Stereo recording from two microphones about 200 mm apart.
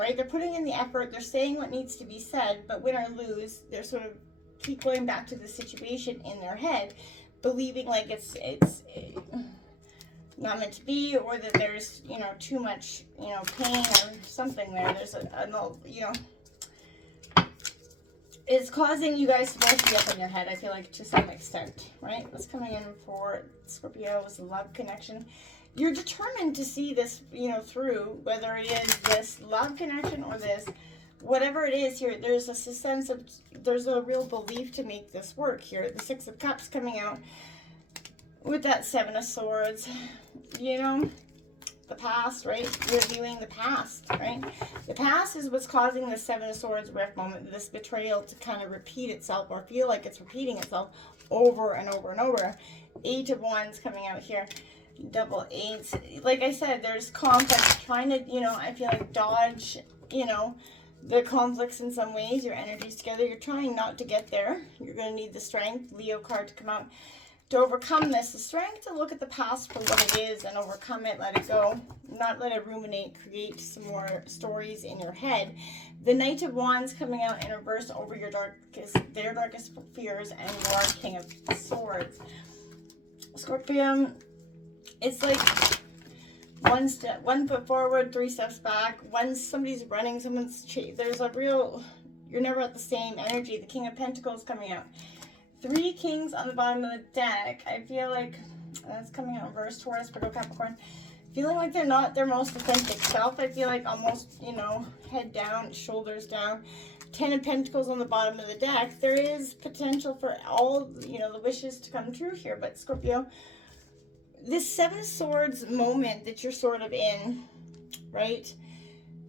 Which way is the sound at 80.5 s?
15° left (ahead or behind).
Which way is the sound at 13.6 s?
15° left (ahead or behind).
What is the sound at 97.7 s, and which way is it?
A woman's voice, 30° left (ahead or behind).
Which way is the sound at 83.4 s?
30° left (ahead or behind).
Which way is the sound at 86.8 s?
30° left (ahead or behind).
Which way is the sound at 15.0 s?
30° left (ahead or behind).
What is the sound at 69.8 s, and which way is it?
Speech, 15° left (ahead or behind).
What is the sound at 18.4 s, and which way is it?
Speech, 30° left (ahead or behind).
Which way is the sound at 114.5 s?
30° left (ahead or behind).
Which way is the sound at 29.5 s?
30° left (ahead or behind).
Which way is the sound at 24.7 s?
30° left (ahead or behind).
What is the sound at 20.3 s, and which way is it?
A woman's voice, 30° left (ahead or behind).